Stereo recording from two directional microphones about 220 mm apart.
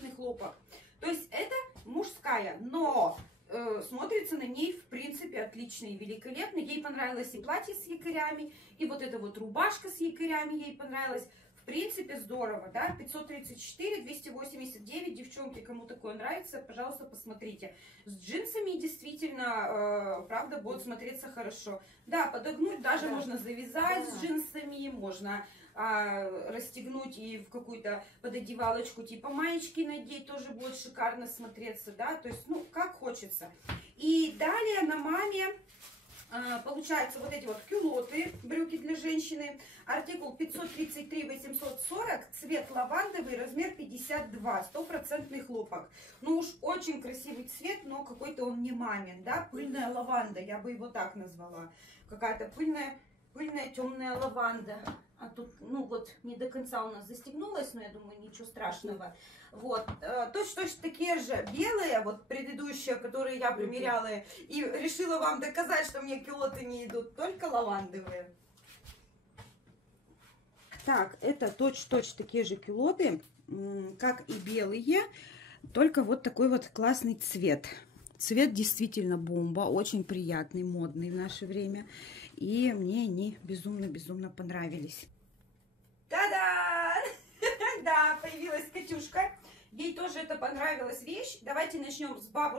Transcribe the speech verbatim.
хлопок. То есть это мужская, но э, смотрится на ней в принципе отлично и великолепно. Ей понравилось и платье с якорями, и вот эта вот рубашка с якорями ей понравилась. В принципе, здорово, да, пятьсот тридцать четыре, двести восемьдесят девять, девчонки, кому такое нравится, пожалуйста, посмотрите. С джинсами действительно, э, правда, будет смотреться хорошо. Да, подогнуть даже да. можно завязать да. с джинсами, можно э, расстегнуть и в какую-то пододевалочку типа маечки надеть, тоже будет шикарно смотреться, да, то есть, ну, как хочется. И далее на маме... Получается вот эти вот кюлоты, брюки для женщины, артикул пятьсот тридцать три восемьсот сорок, цвет лавандовый, размер пятьдесят два, стопроцентный хлопок. Ну уж очень красивый цвет, но какой-то он не мамин, да, пыльная лаванда, я бы его так назвала. Какая-то пыльная, пыльная темная лаванда. А тут, ну вот, не до конца у нас застегнулась, но я думаю, ничего страшного. Вот, точно точно такие же белые, вот предыдущие, которые я примеряла, и решила вам доказать, что мне кюлоты не идут, только лавандовые. Так, это точно-точно такие же кюлоты, как и белые, только вот такой вот классный цвет. Цвет действительно бомба, очень приятный, модный в наше время. И мне они безумно-безумно понравились. Та-да! Да, появилась Катюшка. Ей тоже это понравилась вещь. Давайте начнем с бабушки.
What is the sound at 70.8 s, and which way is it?
Speech, 55° left (ahead or behind).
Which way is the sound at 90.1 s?
Centre (ahead or behind).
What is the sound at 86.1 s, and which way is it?
Wail, centre (ahead or behind).